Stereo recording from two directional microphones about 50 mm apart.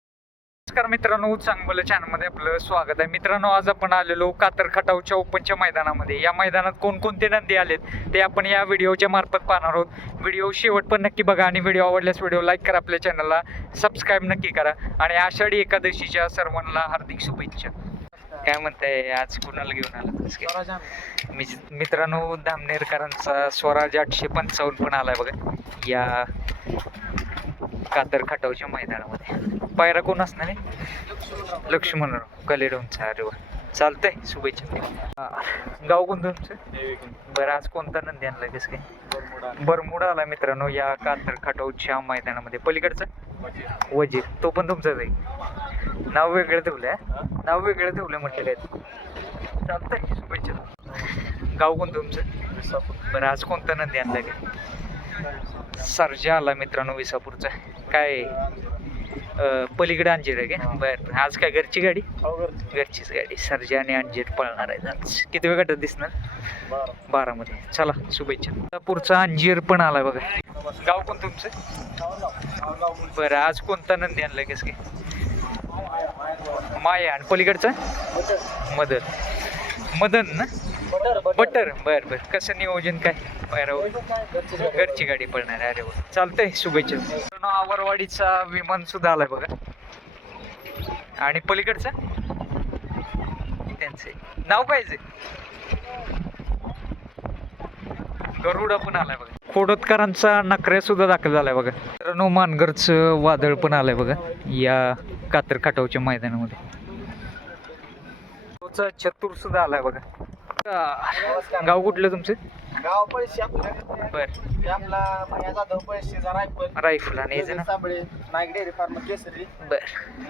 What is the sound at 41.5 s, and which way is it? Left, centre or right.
Speech, right.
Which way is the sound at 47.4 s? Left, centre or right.
Right.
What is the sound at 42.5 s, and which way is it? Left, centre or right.
A man's voice, right.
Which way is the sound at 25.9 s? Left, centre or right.
Right.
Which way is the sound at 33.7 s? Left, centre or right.
Right.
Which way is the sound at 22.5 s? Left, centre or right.
Right.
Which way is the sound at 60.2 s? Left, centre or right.
Right.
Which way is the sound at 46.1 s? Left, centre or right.
Right.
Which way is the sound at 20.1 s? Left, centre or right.
Right.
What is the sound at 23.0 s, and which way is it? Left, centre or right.
Speech, right.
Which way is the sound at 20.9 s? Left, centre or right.
Right.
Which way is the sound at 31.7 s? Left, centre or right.
Right.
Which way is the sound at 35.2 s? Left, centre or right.
Right.